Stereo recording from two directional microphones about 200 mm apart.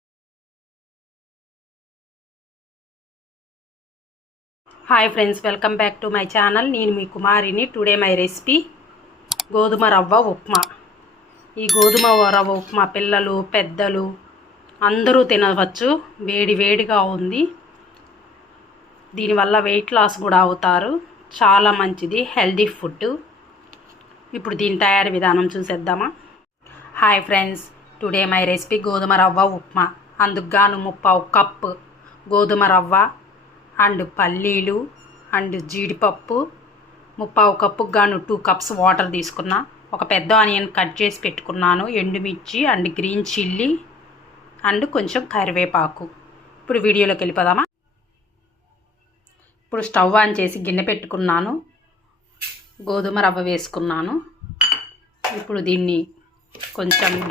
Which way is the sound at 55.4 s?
5° left (ahead or behind).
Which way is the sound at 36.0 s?
10° left (ahead or behind).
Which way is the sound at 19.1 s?
5° left (ahead or behind).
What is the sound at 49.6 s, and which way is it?
Speech, 5° left (ahead or behind).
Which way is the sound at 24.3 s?
Centre (ahead or behind).